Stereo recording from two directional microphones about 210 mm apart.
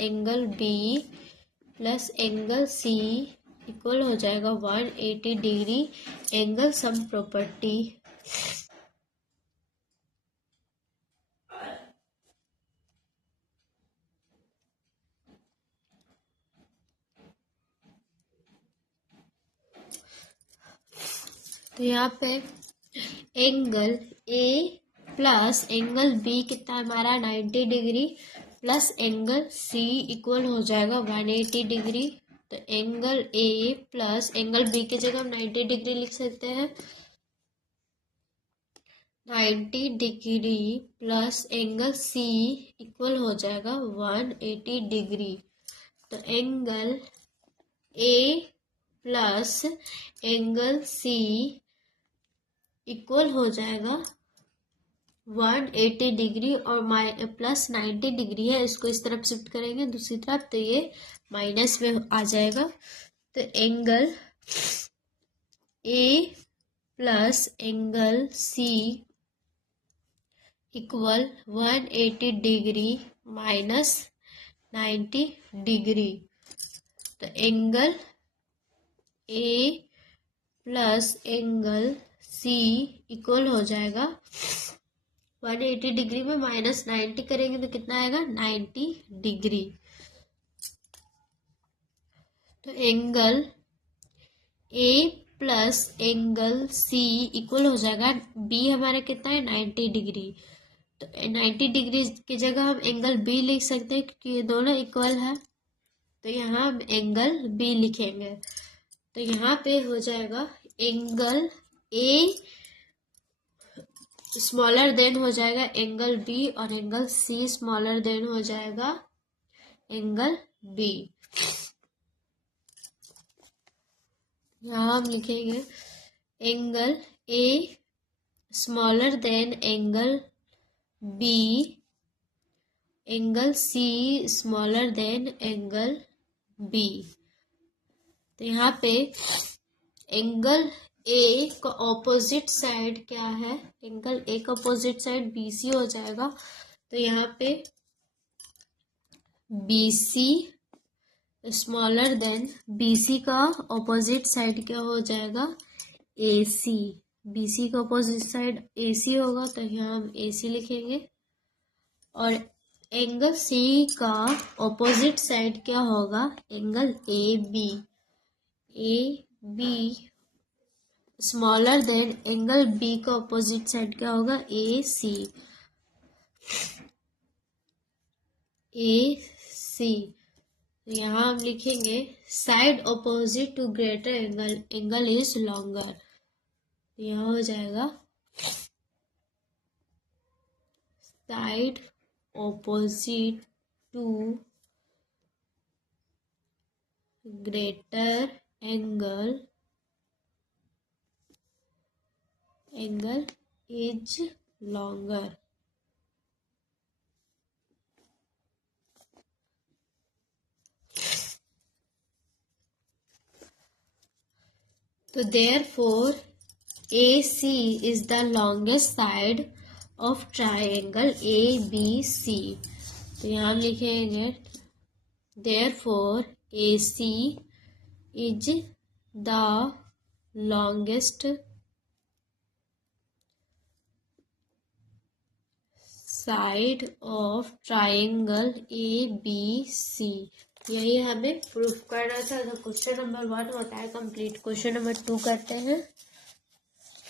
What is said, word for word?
Angle B plus angle C equal हो जाएगा one eighty degree. Angle sum property तो यहाँ पे angle A plus angle B कितना हमारा ninety degree plus angle C equal हो जाएगा वन एटी डिग्री। तो angle A plus angle B की जगह हम नाइन्टी डिग्री लिख सकते हैं। Ninety degree plus angle C equal हो जाएगा वन एटी डिग्री। तो angle A plus angle C equal हो जाएगा वन एटी डिग्री और माइ प्लस नाइन्टी डिग्री है, इसको इस तरफ शिफ्ट करेंगे दूसरी तरफ तो ये माइनस में आ जाएगा। तो angle A plus angle C equal one eighty degree minus ninety degree. तो angle A plus angle C equal हो जाएगा वन एटी डिग्री में माइनस नाइन्टी करेंगे तो कितना आएगा नाइन्टी डिग्री। तो angle A plus angle C equal हो जाएगा बी हमारा कितना है नाइन्टी डिग्री। तो नाइन्टी डिग्री की जगह हम एंगल बी लिख सकते हैं क्योंकि ये दोनों इक्वल है। तो यहाँ हम एंगल बी लिखेंगे। तो यहाँ पे हो जाएगा एंगल ए स्मॉलर देन हो जाएगा एंगल बी और एंगल सी स्मॉलर देन हो जाएगा एंगल बी। यहाँ हम लिखेंगे angle a smaller than angle B, angle C smaller than angle B. तो यहाँ पे एंगल ए का ऑपोजिट साइड क्या है, एंगल ए का ऑपोजिट साइड बी सी हो जाएगा। तो यहाँ पे B C smaller than B C का ऑपोजिट साइड क्या हो जाएगा ए सी, बी सी का ऑपोजिट साइड ए सी होगा तो यहाँ हम ए सी लिखेंगे। और एंगल सी का ऑपोजिट साइड क्या होगा angle A B, A be smaller than angle B का ऑपोजिट साइड क्या होगा ए सी, ए सी। यहाँ हम लिखेंगे side opposite to greater angle, angle is longer. यहाँ हो जाएगा side opposite to greater angle, angle is longer. तो therefore A C is the longest side of triangle A B C। तो यहाँ हम लिखेंगे therefore A C is the longest side of triangle A B C। यही हमें proof करना था। तो क्वेश्चन नंबर वन होता है कंप्लीट। क्वेश्चन नंबर टू करते हैं।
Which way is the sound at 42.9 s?
25° left (ahead or behind).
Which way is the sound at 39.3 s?
25° left (ahead or behind).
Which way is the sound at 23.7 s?
30° left (ahead or behind).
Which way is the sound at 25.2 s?
25° left (ahead or behind).